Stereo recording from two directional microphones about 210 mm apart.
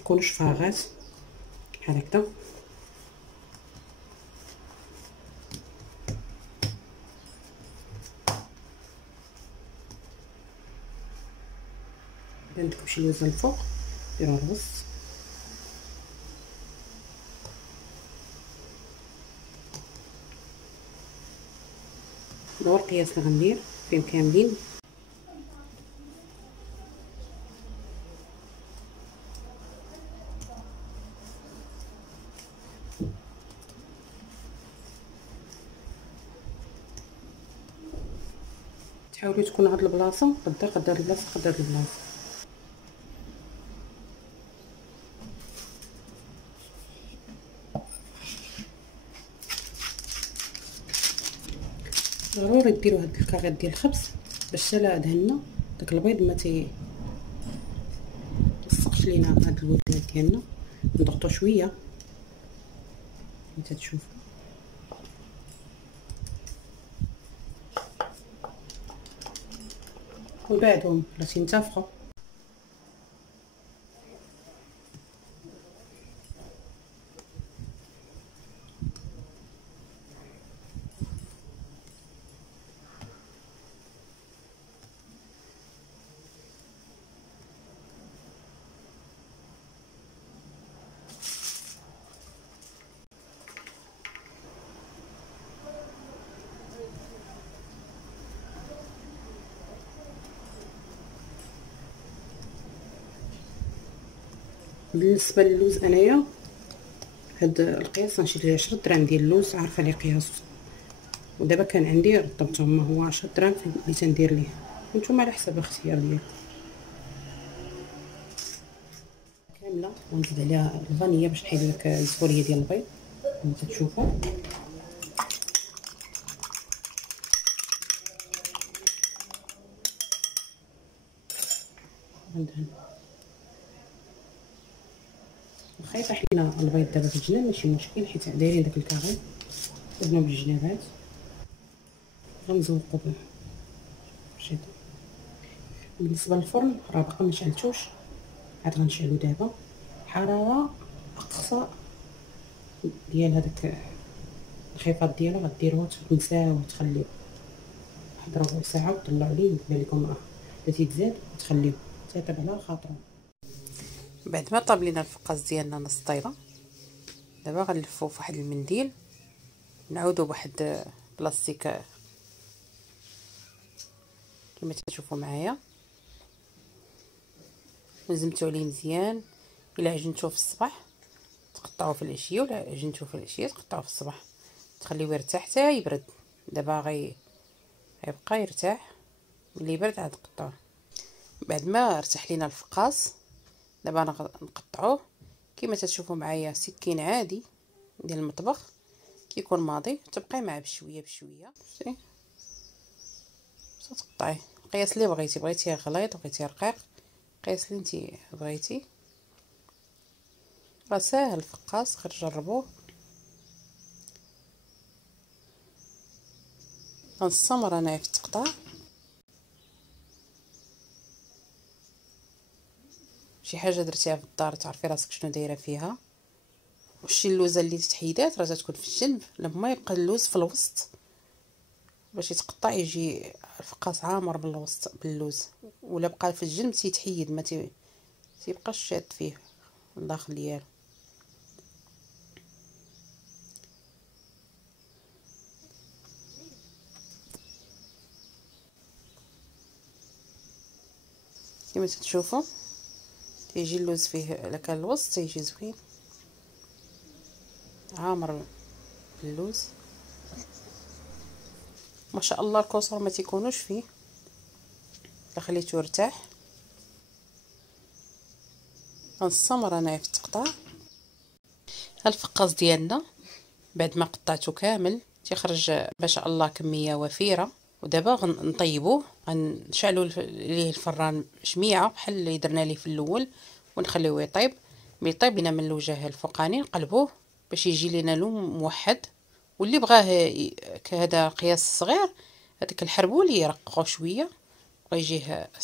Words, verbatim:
تكونش فاغات بحال هكذا. اذا عندكم شي لوزه الفوق ديروا الوسط. هذا هو القياس اللي غندير فيهم كاملين. حاولوا تكون هاد البلاصه قدر قدر البلاصه قدر البلاصه. ضروري ديروا هاد الكاغيط ديال الخبز باش حتى لا دهنا داك البيض ما تي يلصقش لينا هاد الودنات ديالنا. نضغطوا شويه حتى تشوفوا. وبعدهم باش ينتفخوا. بالنسبه للوز انايا هاد القياس غنشري ليه عشرة دراهم ديال اللوز، عارفه لي قياسو. ودابا كان عندي رطبتهم هو عشرة دراهم اللي تندير ليه، نتوما على حسب الاختيار ديالكم. كامله ونزيد عليها الفانيلا باش تحيد لك الزفوريه ديال البيض كما كتشوفوا. غندهن واخا يطيح لينا البيض دابا في الجناب ماشي مشكل، حيت دايرين داك الكاغي ودنا بالجنابات. غنزوقو بشي. بالنسبه للفرن راه باقا ما شعلتوش، عاد غنشعلو دابا حراره اقصى ديال هذاك الخيطات ديالو. غديروها تنساو وتخليو واحد ربع ساعه وطلعوا ليه. يبان لكم راه بدا تيتزاد وتخليوه تيطيب على خاطرو. بعد ما طاب لينا الفقاس ديالنا نص طيبه، دابا غنلفوه فواحد المنديل، نعاودو بواحد بلاستيك كما تشوفوا معايا، لزمتو عليه مزيان. الا عجنتوه في الصباح تقطعوه في العشيه، ولا عجنتوه في العشيه تقطعوه في الصباح، تخليوه يرتاح حتى يبرد. دابا غي غيبقى يرتاح، ملي يبرد عاد نقطعوه. بعد ما ارتاح لينا الفقاس دابا نقطعوه كما تشوفوا معايا. سكين عادي ديال المطبخ كيكون ماضي، تبقاي معاه بشويه بشويه شتي تقطعيه القياس اللي بغيتي. بغيتيه غليظ بغيتيه رقيق، القياس اللي انت بغيتي. راه ساهل الفقاس، غير جربوه. غنستمر انايا في التقطاع. شي حاجه درتيها في الدار تعرفي راسك شنو دايره فيها. وشي اللوزه اللي تحيدات راه تكون في الجنب لما يبقى اللوز في الوسط باش يتقطع يجي الفقاس عامر بالوسط باللوز، ولا بقى في الجنب تيتحيد ما تي تيبقاش شاد فيه الداخل ديالو. كما تشوفوا تيجي اللوز فيه الا كان الوسط تيجي زوين عامر باللوز ما شاء الله. الكسر ما تيكونوش فيه الا خليته يرتاح. غنستمر انايا في التقطاع. الفقاس ديالنا بعد ما قطعته كامل تيخرج ما شاء الله كميه وفيره. ودابا غنطيبوه، غنشعلوا ليه الفران شميعه بحال اللي درنا ليه في الاول ونخليوه يطيب. ملي يطيب لينا من الوجه الفوقاني نقلبوه باش يجي لينا لون موحد. واللي بغاه كهذا قياس صغير هذاك الحربول يرققو شويه ويجيه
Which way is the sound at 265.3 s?
5° left (ahead or behind).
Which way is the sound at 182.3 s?
5° right (ahead or behind).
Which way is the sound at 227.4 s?
Centre (ahead or behind).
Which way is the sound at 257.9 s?
Centre (ahead or behind).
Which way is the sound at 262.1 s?
Centre (ahead or behind).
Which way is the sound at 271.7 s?
Centre (ahead or behind).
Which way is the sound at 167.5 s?
5° right (ahead or behind).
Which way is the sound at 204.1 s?
Centre (ahead or behind).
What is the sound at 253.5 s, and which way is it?
Speech, centre (ahead or behind).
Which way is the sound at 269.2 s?
5° right (ahead or behind).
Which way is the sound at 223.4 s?
Centre (ahead or behind).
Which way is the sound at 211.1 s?
Centre (ahead or behind).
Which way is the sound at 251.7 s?
Centre (ahead or behind).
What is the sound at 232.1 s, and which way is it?
Speech, centre (ahead or behind).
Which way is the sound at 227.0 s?
Centre (ahead or behind).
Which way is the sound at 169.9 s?
5° right (ahead or behind).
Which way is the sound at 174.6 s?
5° right (ahead or behind).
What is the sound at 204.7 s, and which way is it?
Speech, centre (ahead or behind).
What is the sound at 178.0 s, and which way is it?
Speech, 5° right (ahead or behind).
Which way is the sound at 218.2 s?
5° right (ahead or behind).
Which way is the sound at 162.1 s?
55° left (ahead or behind).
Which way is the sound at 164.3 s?
Centre (ahead or behind).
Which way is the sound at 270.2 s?
5° right (ahead or behind).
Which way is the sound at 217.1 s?
5° right (ahead or behind).